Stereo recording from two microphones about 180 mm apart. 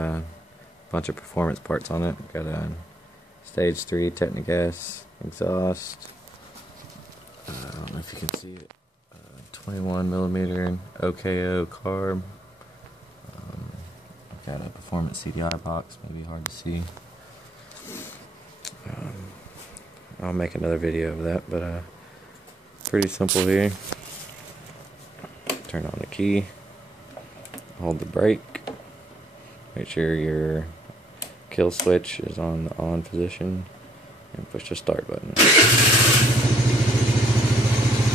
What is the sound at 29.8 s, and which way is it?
Speech, 5° left (ahead or behind).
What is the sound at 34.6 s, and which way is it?
Speech, 5° left (ahead or behind).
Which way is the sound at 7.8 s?
25° left (ahead or behind).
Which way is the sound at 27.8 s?
Centre (ahead or behind).